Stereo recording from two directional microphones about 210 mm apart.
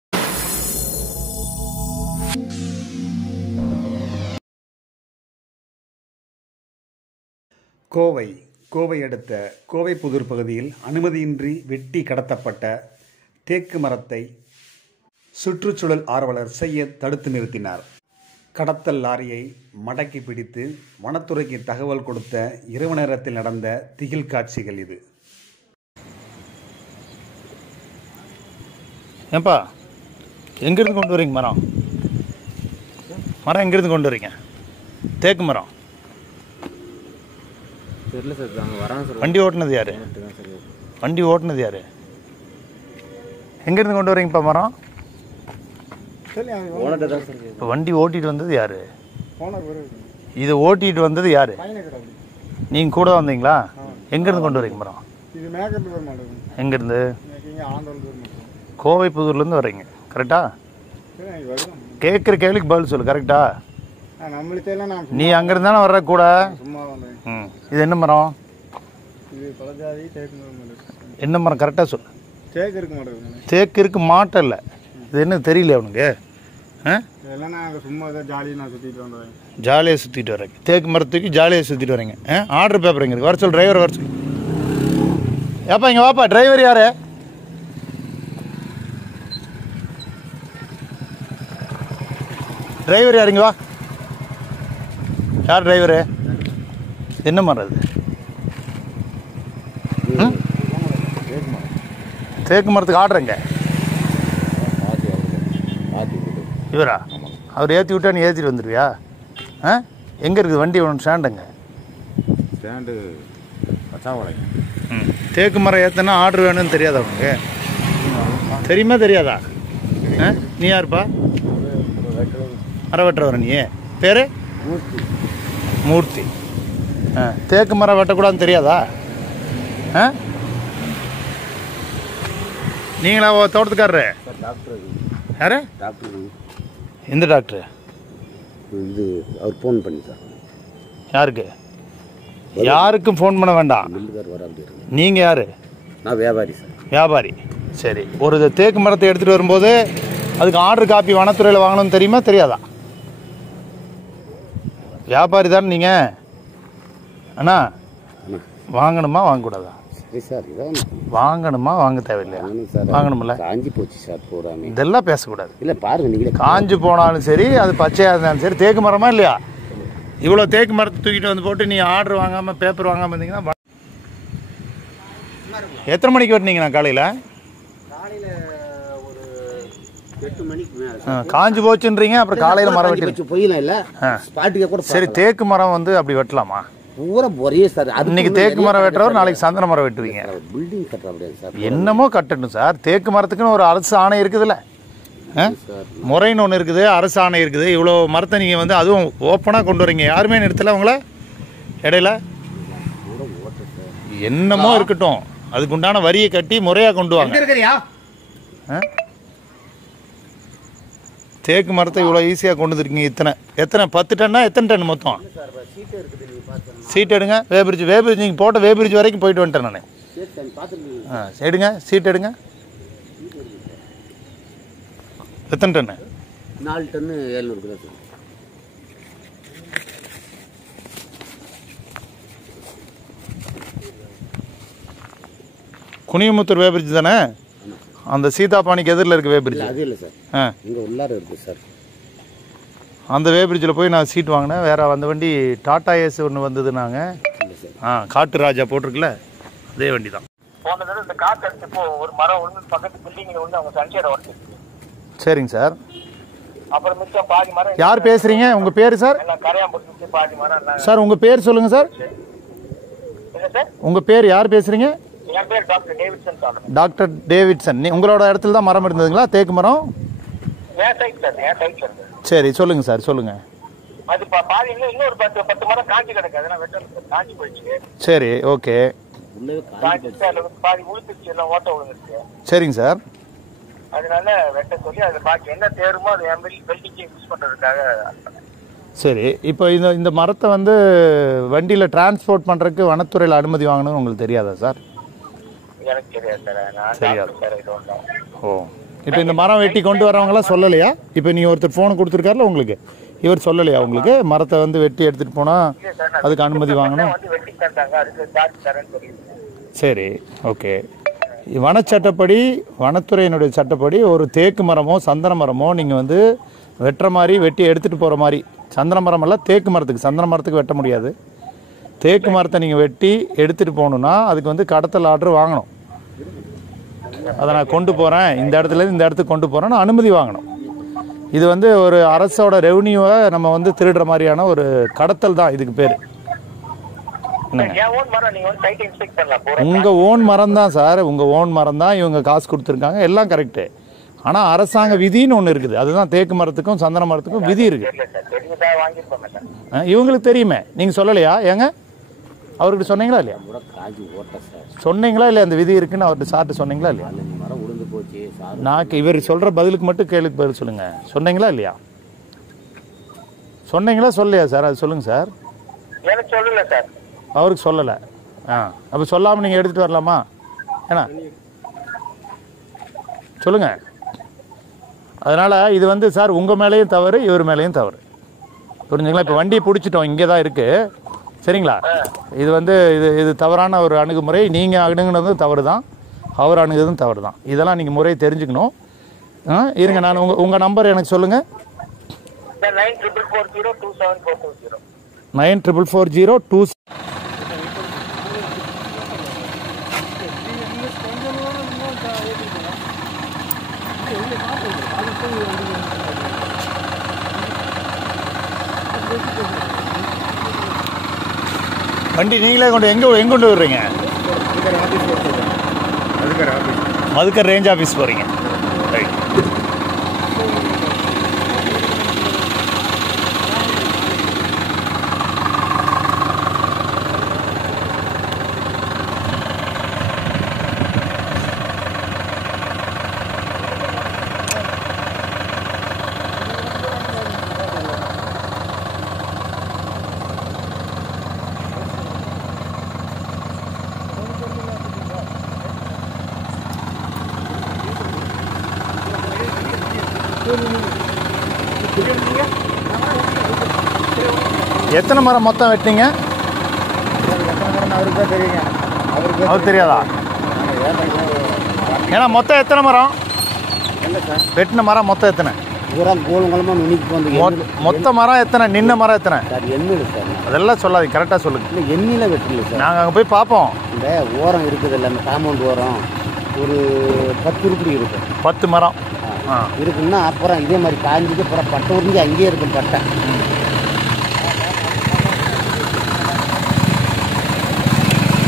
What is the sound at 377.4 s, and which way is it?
Speech, 25° right (ahead or behind).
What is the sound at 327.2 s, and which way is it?
Speech, 30° right (ahead or behind).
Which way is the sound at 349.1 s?
45° right (ahead or behind).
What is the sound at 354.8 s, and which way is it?
Speech, 30° right (ahead or behind).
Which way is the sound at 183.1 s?
35° left (ahead or behind).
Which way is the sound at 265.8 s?
35° right (ahead or behind).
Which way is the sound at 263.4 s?
25° right (ahead or behind).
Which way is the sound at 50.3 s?
25° left (ahead or behind).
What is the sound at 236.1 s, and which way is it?
Speech, 5° left (ahead or behind).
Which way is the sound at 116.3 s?
Centre (ahead or behind).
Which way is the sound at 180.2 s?
30° left (ahead or behind).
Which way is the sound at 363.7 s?
35° right (ahead or behind).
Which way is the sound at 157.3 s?
5° left (ahead or behind).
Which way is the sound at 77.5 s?
40° right (ahead or behind).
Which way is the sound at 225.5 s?
5° left (ahead or behind).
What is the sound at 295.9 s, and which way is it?
Speech, 45° right (ahead or behind).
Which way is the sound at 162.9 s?
Centre (ahead or behind).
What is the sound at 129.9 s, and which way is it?
Speech, 10° left (ahead or behind).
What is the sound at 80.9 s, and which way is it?
A man's voice, centre (ahead or behind).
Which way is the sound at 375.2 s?
25° right (ahead or behind).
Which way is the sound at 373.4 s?
30° right (ahead or behind).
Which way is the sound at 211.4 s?
10° left (ahead or behind).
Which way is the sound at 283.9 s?
40° right (ahead or behind).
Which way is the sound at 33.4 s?
5° left (ahead or behind).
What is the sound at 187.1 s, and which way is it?
Speech, 25° left (ahead or behind).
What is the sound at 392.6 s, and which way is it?
Speech, 35° right (ahead or behind).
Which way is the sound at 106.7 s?
5° left (ahead or behind).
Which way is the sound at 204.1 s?
15° left (ahead or behind).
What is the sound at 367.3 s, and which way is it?
A man's voice, 35° right (ahead or behind).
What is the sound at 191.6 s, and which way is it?
Speech, 5° left (ahead or behind).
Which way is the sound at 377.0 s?
10° right (ahead or behind).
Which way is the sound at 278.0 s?
5° right (ahead or behind).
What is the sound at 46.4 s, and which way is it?
A man's voice, 10° left (ahead or behind).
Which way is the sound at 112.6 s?
25° left (ahead or behind).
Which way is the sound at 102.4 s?
10° left (ahead or behind).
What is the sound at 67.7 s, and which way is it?
Speech, 15° left (ahead or behind).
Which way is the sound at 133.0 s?
5° left (ahead or behind).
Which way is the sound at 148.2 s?
15° left (ahead or behind).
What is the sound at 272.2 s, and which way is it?
A man's voice, 20° right (ahead or behind).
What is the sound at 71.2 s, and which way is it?
A man's voice, 10° left (ahead or behind).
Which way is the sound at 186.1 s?
5° left (ahead or behind).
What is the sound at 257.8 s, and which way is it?
Speech, 15° right (ahead or behind).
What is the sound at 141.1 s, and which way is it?
Speech, 5° left (ahead or behind).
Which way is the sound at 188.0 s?
5° left (ahead or behind).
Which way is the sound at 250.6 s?
15° right (ahead or behind).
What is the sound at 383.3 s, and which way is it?
Speech, 25° right (ahead or behind).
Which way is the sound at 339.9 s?
30° right (ahead or behind).